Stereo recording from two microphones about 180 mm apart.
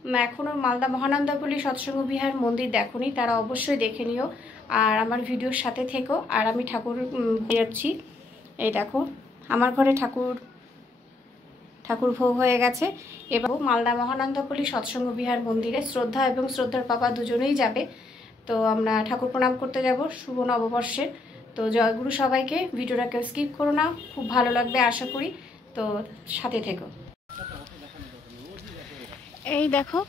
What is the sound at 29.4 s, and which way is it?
Speech, 10° left (ahead or behind).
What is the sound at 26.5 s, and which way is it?
A woman's voice, 5° right (ahead or behind).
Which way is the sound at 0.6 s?
5° right (ahead or behind).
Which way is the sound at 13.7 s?
5° right (ahead or behind).